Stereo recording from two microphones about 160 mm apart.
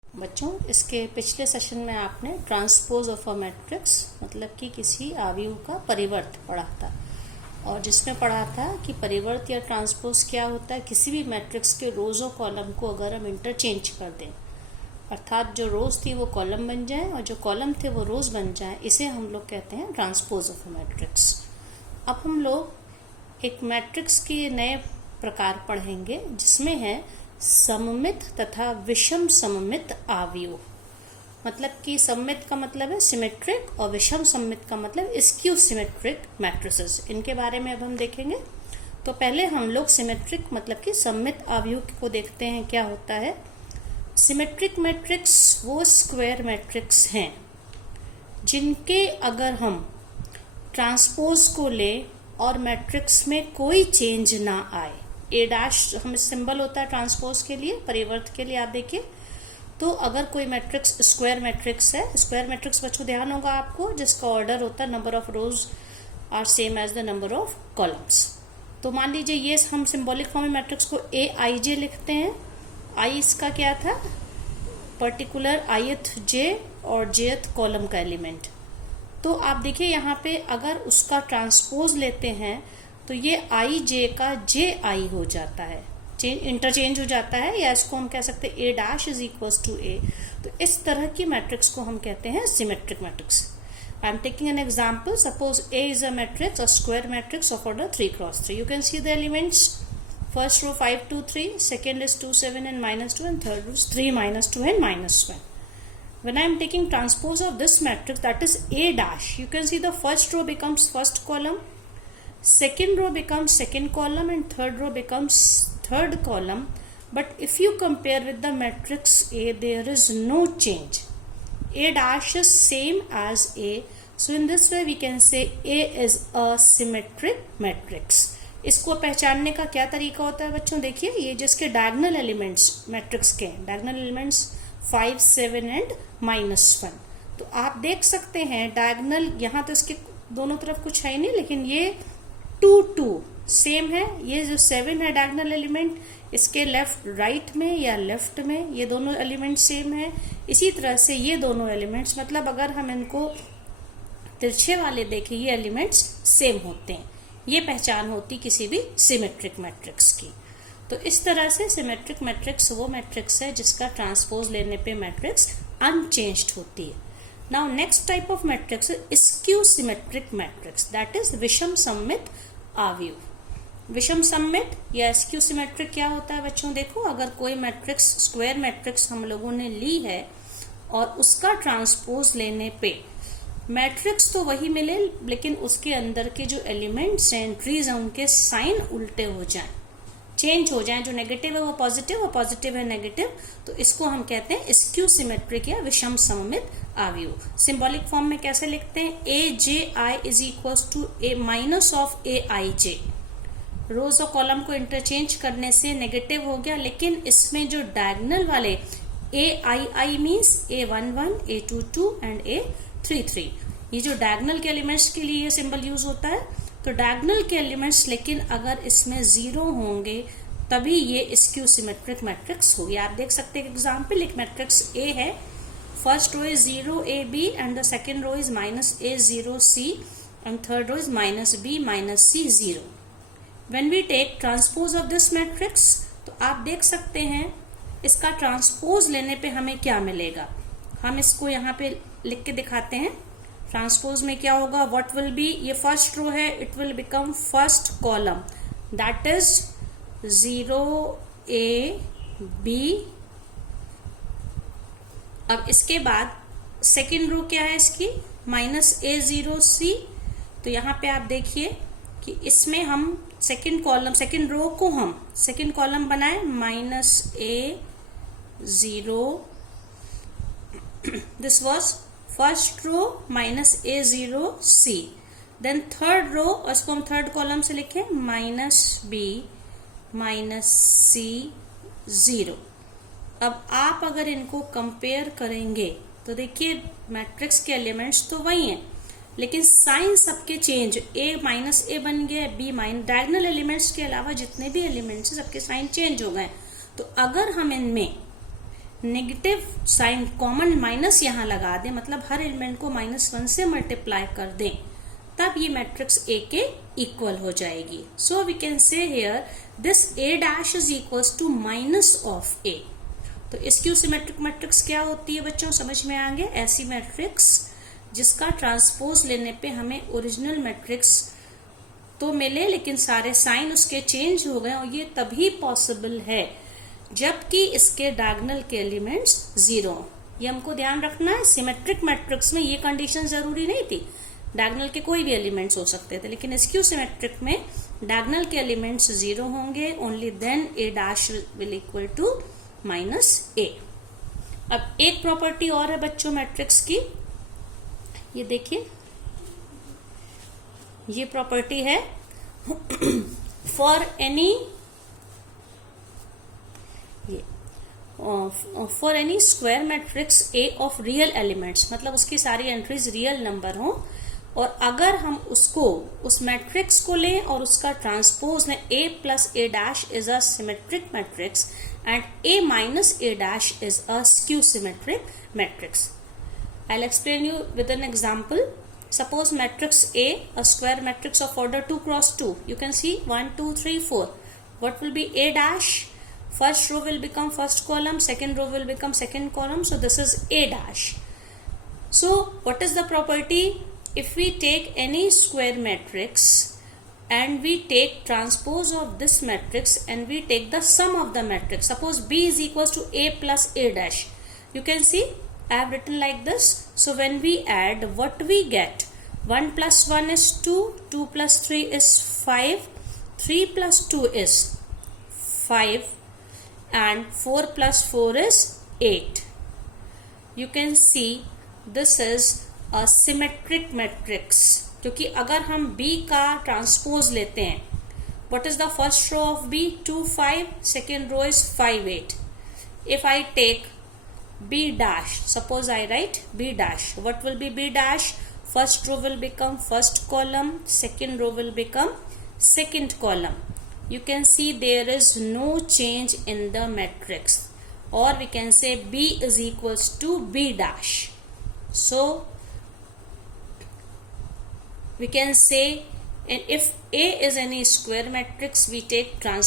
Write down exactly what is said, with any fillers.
बच्चों, इसके पिछले सेशन में आपने ट्रांसपोज ऑफ अ मैट्रिक्स मतलब कि किसी आव्यूह का परिवर्त पढ़ा था, और जिसमें पढ़ा था कि परिवर्त या ट्रांसपोज क्या होता है। किसी भी मैट्रिक्स के रोज और कॉलम को अगर हम इंटरचेंज कर दें, अर्थात जो रोज थी वो कॉलम बन जाए और जो कॉलम थे वो रोज बन जाए, इसे हम लोग कहते हैं ट्रांसपोज ऑफ अ मैट्रिक्स। अब हम लोग एक मैट्रिक्स के नए प्रकार पढ़ेंगे जिसमें है सममित तथा विषम सममित आव्यूह। मतलब कि सममित का मतलब है सिमेट्रिक और विषम सममित का मतलब स्क्यू सिमेट्रिक मैट्रिसेस। इनके बारे में अब हम देखेंगे। तो पहले हम लोग सिमेट्रिक मतलब कि सममित आव्यूह को देखते हैं क्या होता है। सिमेट्रिक मैट्रिक्स वो स्क्वायर मैट्रिक्स हैं जिनके अगर हम ट्रांसपोज को लें और मैट्रिक्स में कोई चेंज ना आए, ए डैश हम सिंबल होता है ट्रांसपोज के लिए, परिवर्त के लिए आप देखिए। तो अगर कोई मैट्रिक्स स्क्वायर मैट्रिक्स है, स्क्वायर मैट्रिक्स बच्चों ध्यान होगा आपको, जिसका ऑर्डर होता है number of rose are same as the number of columns. तो मान लीजिए ये हम सिंबॉलिक फॉर्म में मैट्रिक्स को ए आई जे लिखते हैं। आई इसका क्या था, पर्टिकुलर आईथ जे और जेथ कॉलम का एलिमेंट। तो आप देखिए यहाँ पे अगर उसका ट्रांसपोज लेते हैं तो ये आई जे का जे आई हो जाता है, चेंज इंटरचेंज हो जाता है, या इसको हम कह सकते हैं ए डैश इज इक्वल्स टू ए। तो इस तरह की मैट्रिक्स को हम कहते हैं symmetric matrix. I am taking an example. Suppose A is a matrix, a square matrix of order three cross three. You can see the elements, first row five to three, second is to seven and minus two, and third is three minus two and minus one. When I am taking transpose of this matrix, that is A dash, you can see the first row becomes first column, second row becomes second column, and third row becomes third column. But if you compare with the matrix A, there is no change. A dash is same as A. So in this way we can say A is a symmetric matrix. इसको पहचानने का क्या तरीका होता है बच्चों, देखिए ये जिसके डायगोनल एलिमेंट्स मैट्रिक्स के diagonal elements five seven and minus one. तो आप देख सकते हैं डायगोनल, यहाँ तो इसके दोनों तरफ कुछ है नहीं, लेकिन ये टू टू सेम है। ये जो सेवन है डायगोनल एलिमेंट, इसके लेफ्ट राइट में या लेफ्ट में ये दोनों एलिमेंट सेम है। इसी तरह से ये दोनों एलिमेंट्स, मतलब अगर हम इनको तिरछे वाले देखें, ये एलिमेंट्स सेम होते हैं। ये पहचान होती किसी भी सिमेट्रिक मैट्रिक्स की। तो इस तरह से सिमेट्रिक मैट्रिक्स वो मैट्रिक्स है जिसका ट्रांसपोज लेने पे मैट्रिक्स अनचेंज्ड होती है। Now next type of matrix skew symmetric matrix, that is विषम सममित आव्यूह। विषम सममित या स्क्यू सिमेट्रिक क्या होता है बच्चों, देखो अगर कोई मैट्रिक्स स्क्वायर मैट्रिक्स हम लोगों ने ली है और उसका ट्रांसपोज लेने पे मैट्रिक्स तो वही मिले, लेकिन उसके अंदर के जो एलिमेंट्स एंट्रीज हैं उनके साइन उल्टे हो जाएं, चेंज हो जाए, जो नेगेटिव है वो पॉजिटिव और पॉजिटिव है नेगेटिव, तो इसको हम कहते हैं स्क्यू सिमेट्रिक या विषम सममित आव्यूह। सिंबॉलिक फॉर्म में कैसे लिखते हैं, ए जे I is equals to A minus of ए आई जे। रोज और कॉलम को इंटरचेंज करने से नेगेटिव हो गया, लेकिन इसमें जो डायगोनल वाले ए आई I means A one one, A to to and A three three, ये जो डायगोनल के एलिमेंट्स के लिए ये सिंबल यूज होता है। तो डायगोनल के एलिमेंट्स लेकिन अगर इसमें जीरो होंगे तभी ये स्क्यू सिमेट्रिक मैट्रिक्स होगी। आप देख सकते हैं एग्जांपल, एक मैट्रिक्स ए है, first row is zero A B and the second row is minus A zero C and third row is minus B minus C zero. When we take transpose of this matrix, तो आप देख सकते हैं इसका transpose लेने पे हमें क्या मिलेगा. हम इसको यहाँ पे लिख के दिखाते हैं. ट्रांसपोज में क्या होगा, व्हाट विल बी, ये फर्स्ट रो है, it will become first column, that is zero A B. अब इसके बाद सेकेंड रो क्या है इसकी, माइनस ए जीरो सी. तो यहाँ पे आप देखिए कि इसमें हम सेकेंड कॉलम, सेकेंड रो को हम सेकेंड कॉलम बनाए, minus A zero, this was first rho minus A zero C. Then third row, और इसको हम थर्ड कॉलम से लिखें, माइनस बी माइनस सी जीरो. अब आप अगर इनको कंपेयर करेंगे तो देखिए मैट्रिक्स के एलिमेंट्स तो वही हैं, लेकिन साइन सबके चेंज, ए माइनस ए बन गया, बी माइनस, डायगोनल एलिमेंट्स के अलावा जितने भी एलिमेंट्स हैं सबके साइन चेंज हो गए. तो अगर हम इनमें नेगेटिव साइन कॉमन माइनस यहाँ लगा दें, मतलब हर एलिमेंट को माइनस वन से मल्टीप्लाई कर दें, तब ये मैट्रिक्स ए के इक्वल हो जाएगी. So we can say here this A dash is equals to minus of ए. तो इसकी सिमेट्रिक मैट्रिक्स क्या होती है बच्चों, समझ में आएंगे. ऐसी मैट्रिक्स जिसका ट्रांसपोज लेने पे हमें ओरिजिनल मैट्रिक्स तो मिले लेकिन सारे साइन उसके चेंज हो गए, और ये तभी पॉसिबल है जबकि इसके डायगोनल के एलिमेंट्स जीरो. ये हमको ध्यान रखना है. सिमेट्रिक मैट्रिक्स में ये कंडीशन जरूरी नहीं थी, डायगोनल के कोई भी एलिमेंट्स हो सकते थे, लेकिन स्क्यू सिमेट्रिक में डायगोनल के एलिमेंट्स जीरो होंगे, only then A dash will equal to minus ए. अब एक प्रॉपर्टी और है बच्चों मैट्रिक्स की, ये देखिए, ये प्रॉपर्टी है for any for N E square matrix A of real elements, मतलब उसकी सारी एंट्रीज रियल नंबर हो, और अगर हम उसको उस मैट्रिक्स को लें और उसका ट्रांसपोज लें, ए plus A dash is a symmetric matrix and A minus A dash is a skew symmetric matrix. I'll explain you with an example. Suppose matrix A, a square matrix of order two cross two. You can see one, two, three, four. What will be A dash? First row will become first column, second row will become second column. So this is A dash. So what is the property? If we take any square matrix and we take transpose of this matrix and we take the sum of the matrix. Suppose B is equals to A plus A dash. You can see I have written like this. So when we add, what we get? one plus one is two, two plus three is five, three plus two is five, and four plus four is eight. You can see this is a symmetric matrix. क्योंकि अगर हम B का transpose लेते हैं, what is the first row of B? two, five, second row is five, eight. If I take B dash, suppose I write B dash, what will be B dash? First row will become first column, second row will become second column. You can see there is no change in the matrix, or we can say B is equals to B dash. So we can say, and if A is any square matrix, we take trans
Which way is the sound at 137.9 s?
55° right (ahead or behind).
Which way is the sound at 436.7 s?
60° right (ahead or behind).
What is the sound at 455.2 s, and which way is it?
A woman's voice, 60° right (ahead or behind).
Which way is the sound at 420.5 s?
60° right (ahead or behind).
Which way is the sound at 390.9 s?
55° right (ahead or behind).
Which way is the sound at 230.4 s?
60° right (ahead or behind).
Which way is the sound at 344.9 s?
55° right (ahead or behind).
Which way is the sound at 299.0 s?
65° right (ahead or behind).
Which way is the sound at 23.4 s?
55° right (ahead or behind).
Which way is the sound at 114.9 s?
55° right (ahead or behind).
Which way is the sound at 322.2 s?
65° right (ahead or behind).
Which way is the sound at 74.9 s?
55° right (ahead or behind).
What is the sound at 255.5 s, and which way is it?
A woman's voice, 65° right (ahead or behind).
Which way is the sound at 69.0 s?
55° right (ahead or behind).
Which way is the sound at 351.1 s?
50° right (ahead or behind).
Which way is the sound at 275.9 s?
65° right (ahead or behind).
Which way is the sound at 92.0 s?
55° right (ahead or behind).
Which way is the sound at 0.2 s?
50° right (ahead or behind).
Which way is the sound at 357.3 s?
50° right (ahead or behind).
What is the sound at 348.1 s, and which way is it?
Speech, 50° right (ahead or behind).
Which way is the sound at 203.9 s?
60° right (ahead or behind).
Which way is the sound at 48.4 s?
55° right (ahead or behind).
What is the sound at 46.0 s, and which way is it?
A woman's voice, 55° right (ahead or behind).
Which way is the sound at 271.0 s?
60° right (ahead or behind).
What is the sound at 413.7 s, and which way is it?
A woman's voice, 60° right (ahead or behind).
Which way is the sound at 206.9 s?
60° right (ahead or behind).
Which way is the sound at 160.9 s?
55° right (ahead or behind).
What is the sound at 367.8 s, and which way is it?
A woman's voice, 55° right (ahead or behind).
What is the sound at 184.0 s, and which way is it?
A woman's voice, 60° right (ahead or behind).